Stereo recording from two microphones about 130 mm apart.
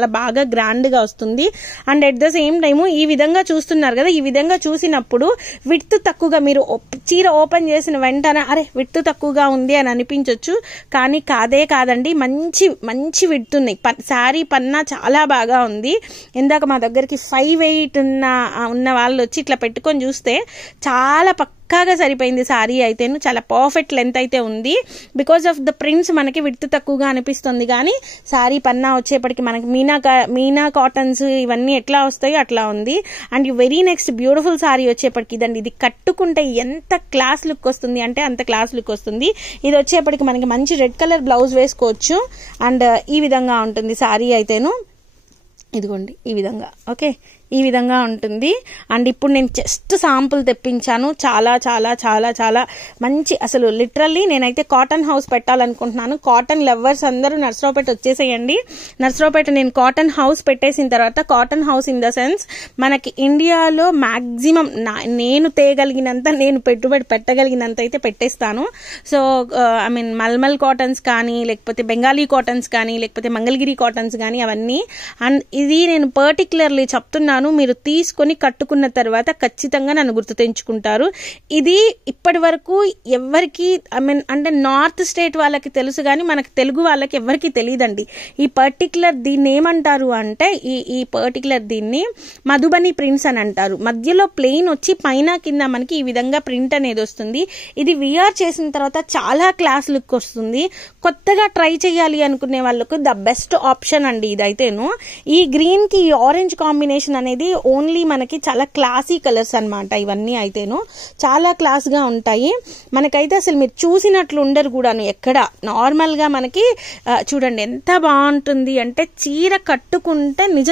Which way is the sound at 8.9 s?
Centre (ahead or behind).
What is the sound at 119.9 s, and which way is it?
Speech, 25° right (ahead or behind).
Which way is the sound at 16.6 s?
20° right (ahead or behind).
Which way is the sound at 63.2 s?
15° left (ahead or behind).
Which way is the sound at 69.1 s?
Centre (ahead or behind).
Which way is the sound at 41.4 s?
25° right (ahead or behind).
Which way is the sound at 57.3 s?
30° right (ahead or behind).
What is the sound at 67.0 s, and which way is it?
Speech, 35° right (ahead or behind).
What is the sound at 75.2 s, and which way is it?
Speech, centre (ahead or behind).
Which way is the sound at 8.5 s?
15° left (ahead or behind).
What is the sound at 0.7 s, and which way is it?
A woman's voice, 25° right (ahead or behind).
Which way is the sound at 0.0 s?
10° right (ahead or behind).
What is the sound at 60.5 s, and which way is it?
A woman's voice, 15° right (ahead or behind).